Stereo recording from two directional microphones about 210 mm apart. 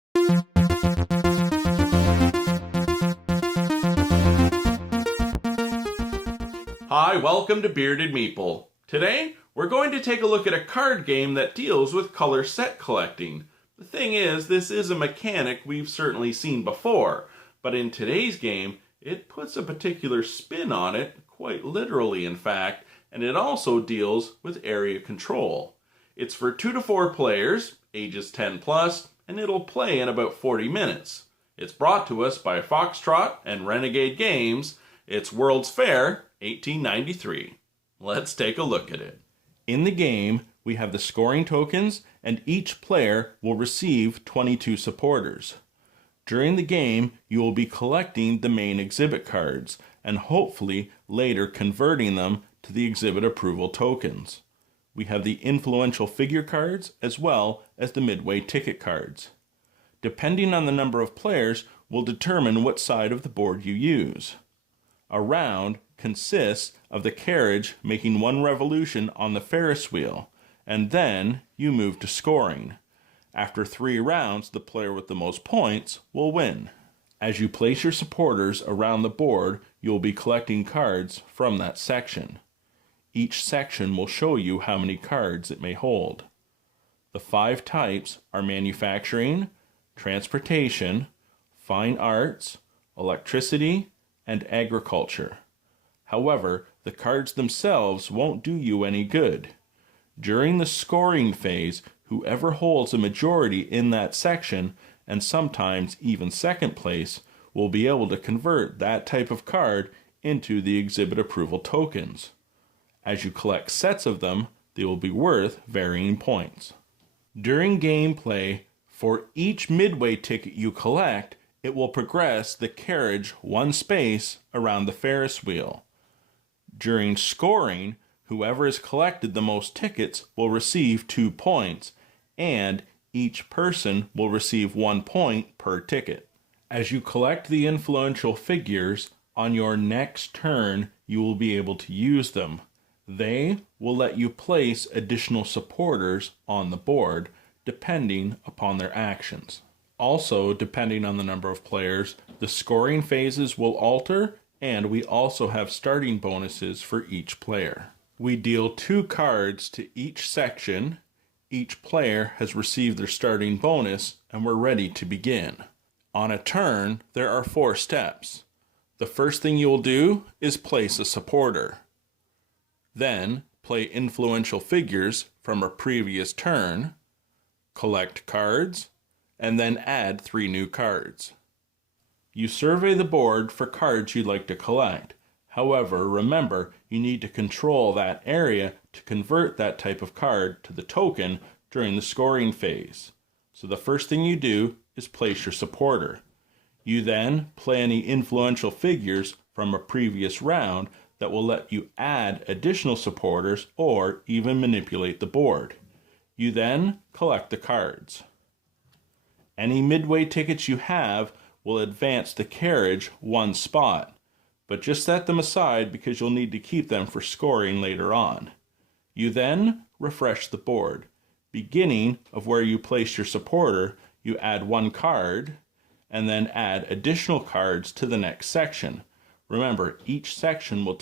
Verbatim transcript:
Hi, welcome to Bearded Meeple. Today, we're going to take a look at a card game that deals with color set collecting. The thing is, this is a mechanic we've certainly seen before, but in today's game, it puts a particular spin on it, quite literally in fact, and it also deals with area control. It's for two to four players, ages ten plus, and it'll play in about forty minutes. It's brought to us by Foxtrot and Renegade Games. It's World's Fair, eighteen ninety-three. Let's take a look at it. In the game, we have the scoring tokens, and each player will receive twenty-two supporters. During the game, you will be collecting the main exhibit cards, and hopefully later converting them to the exhibit approval tokens. We have the influential figure cards as well as the midway ticket cards. Depending on the number of players will determine what side of the board you use. A round consists of the carriage making one revolution on the Ferris wheel, and then you move to scoring. After three rounds, the player with the most points will win. As you place your supporters around the board, you'll be collecting cards from that section. Each section will show you how many cards it may hold. The five types are manufacturing, transportation, fine arts, electricity, and agriculture. However, the cards themselves won't do you any good. During the scoring phase, whoever holds a majority in that section, and sometimes even second place, will be able to convert that type of card into the exhibit approval tokens. As you collect sets of them, they will be worth varying points. During gameplay, for each midway ticket you collect, it will progress the carriage one space around the Ferris wheel. During scoring, whoever has collected the most tickets will receive two points, and each person will receive one point per ticket. As you collect the influential figures, on your next turn you will be able to use them. They will let you place additional supporters on the board, depending upon their actions. Also, depending on the number of players, the scoring phases will alter, and we also have starting bonuses for each player. We deal two cards to each section. Each player has received their starting bonus, and we're ready to begin. On a turn, there are four steps. The first thing you will do is place a supporter. Then, play influential figures from a previous turn, collect cards, and then add three new cards. You survey the board for cards you'd like to collect. However, remember, you need to control that area to convert that type of card to the token during the scoring phase. So the first thing you do is place your supporter. You then play any influential figures from a previous round that will let you add additional supporters or even manipulate the board. You then collect the cards. Any midway tickets you have will advance the carriage one spot, but just set them aside because you'll need to keep them for scoring later on. You then refresh the board. Beginning of where you place your supporter, you add one card, and then add additional cards to the next section. Remember, each section will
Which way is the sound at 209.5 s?
35° right (ahead or behind).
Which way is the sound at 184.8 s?
35° right (ahead or behind).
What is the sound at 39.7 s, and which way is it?
Speech, 45° right (ahead or behind).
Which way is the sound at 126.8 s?
40° right (ahead or behind).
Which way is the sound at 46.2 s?
40° right (ahead or behind).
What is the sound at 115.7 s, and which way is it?
Speech, 40° right (ahead or behind).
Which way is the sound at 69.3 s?
40° right (ahead or behind).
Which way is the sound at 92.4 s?
40° right (ahead or behind).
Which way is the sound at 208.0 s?
35° right (ahead or behind).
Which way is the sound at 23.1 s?
5° right (ahead or behind).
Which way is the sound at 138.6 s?
45° right (ahead or behind).